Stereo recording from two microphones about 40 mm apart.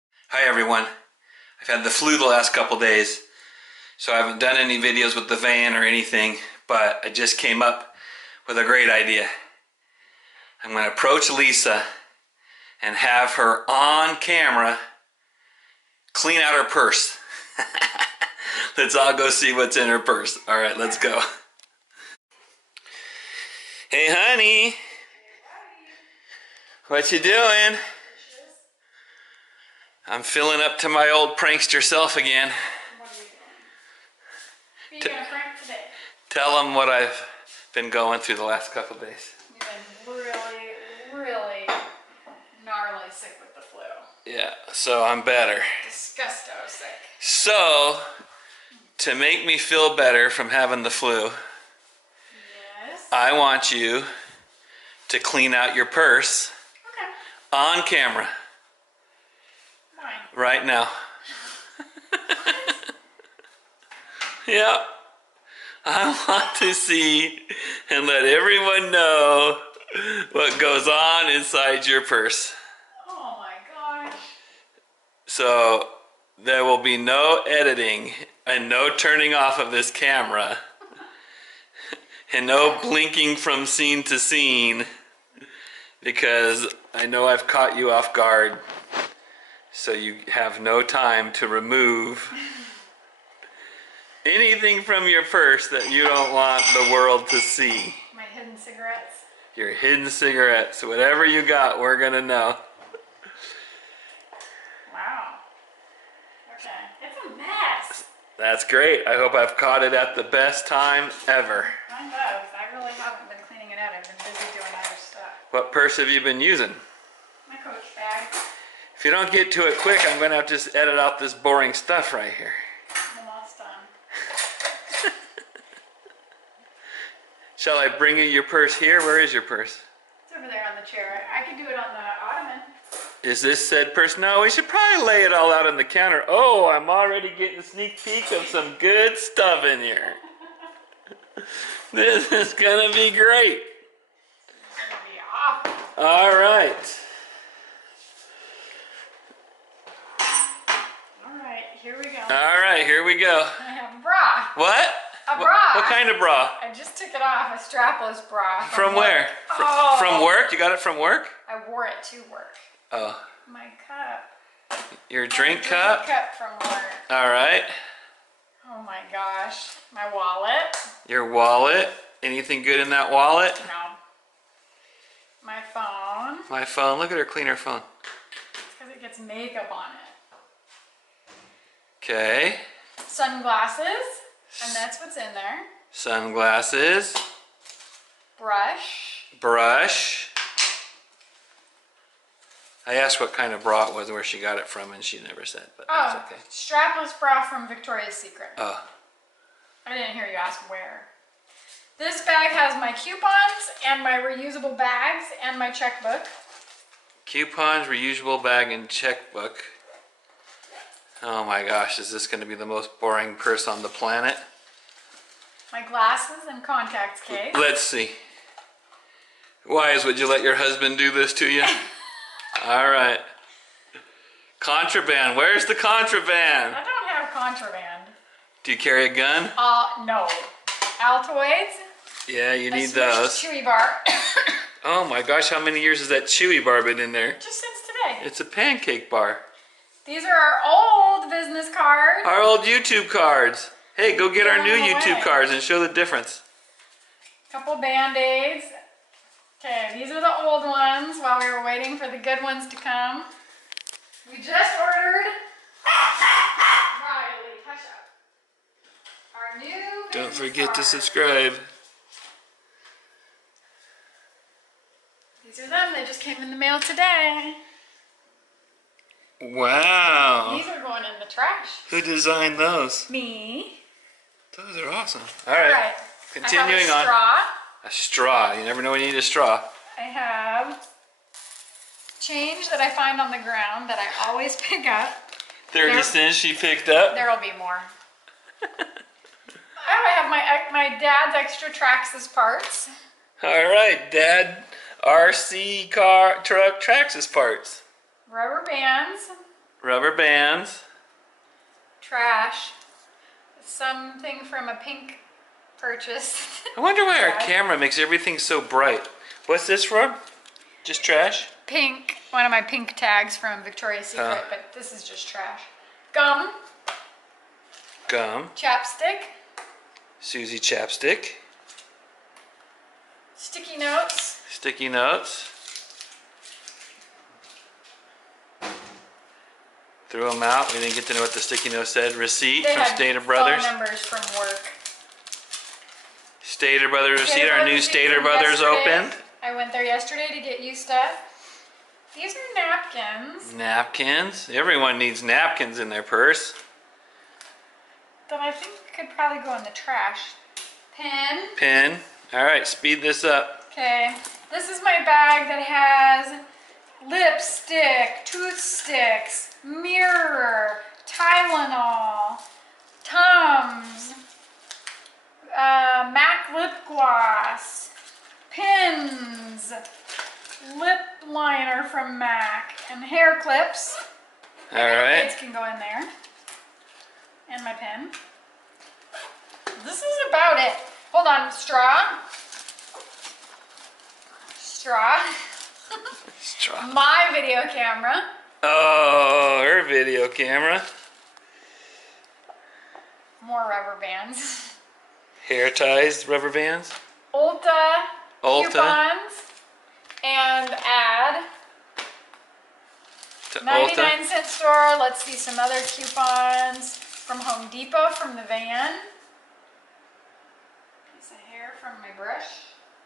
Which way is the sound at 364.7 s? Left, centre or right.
Centre.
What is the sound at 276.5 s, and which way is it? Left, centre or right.
Speech, right.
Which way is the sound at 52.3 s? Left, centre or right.
Centre.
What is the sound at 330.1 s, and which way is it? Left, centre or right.
Speech, centre.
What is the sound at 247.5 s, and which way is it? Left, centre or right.
A woman's voice, centre.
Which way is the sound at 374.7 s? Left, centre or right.
Centre.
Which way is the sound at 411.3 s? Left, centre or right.
Centre.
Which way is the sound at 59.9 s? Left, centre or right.
Centre.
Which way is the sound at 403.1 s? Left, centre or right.
Centre.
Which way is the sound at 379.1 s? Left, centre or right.
Centre.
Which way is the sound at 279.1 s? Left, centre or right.
Centre.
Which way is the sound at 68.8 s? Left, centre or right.
Centre.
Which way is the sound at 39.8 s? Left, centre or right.
Centre.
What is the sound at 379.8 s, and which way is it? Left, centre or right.
A woman's voice, centre.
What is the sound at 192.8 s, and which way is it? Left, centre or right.
A woman's voice, centre.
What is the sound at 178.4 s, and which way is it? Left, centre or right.
Dishes, centre.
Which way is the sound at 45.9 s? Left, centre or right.
Centre.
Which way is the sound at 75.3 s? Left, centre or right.
Centre.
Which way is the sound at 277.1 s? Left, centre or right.
Right.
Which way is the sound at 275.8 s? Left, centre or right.
Right.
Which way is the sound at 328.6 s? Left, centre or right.
Centre.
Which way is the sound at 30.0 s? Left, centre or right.
Centre.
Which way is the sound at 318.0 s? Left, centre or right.
Centre.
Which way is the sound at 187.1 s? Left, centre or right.
Centre.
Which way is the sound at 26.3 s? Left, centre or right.
Left.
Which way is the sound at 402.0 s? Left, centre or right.
Left.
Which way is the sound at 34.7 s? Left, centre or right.
Centre.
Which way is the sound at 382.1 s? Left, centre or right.
Centre.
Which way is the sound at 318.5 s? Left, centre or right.
Centre.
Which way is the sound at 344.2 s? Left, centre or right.
Centre.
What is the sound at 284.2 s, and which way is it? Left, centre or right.
Speech, left.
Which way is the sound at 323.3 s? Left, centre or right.
Centre.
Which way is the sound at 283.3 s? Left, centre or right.
Centre.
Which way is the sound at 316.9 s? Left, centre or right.
Centre.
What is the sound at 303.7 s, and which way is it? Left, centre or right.
A woman's voice, centre.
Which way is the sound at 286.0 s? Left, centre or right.
Centre.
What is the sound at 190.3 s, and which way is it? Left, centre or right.
Tap, centre.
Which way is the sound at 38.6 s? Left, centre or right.
Centre.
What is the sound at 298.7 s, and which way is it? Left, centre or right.
A woman's voice, centre.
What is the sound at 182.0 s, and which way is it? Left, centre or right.
A woman's voice, centre.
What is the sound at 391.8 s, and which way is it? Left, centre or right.
Snort, centre.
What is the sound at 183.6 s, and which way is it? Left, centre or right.
A woman's voice, centre.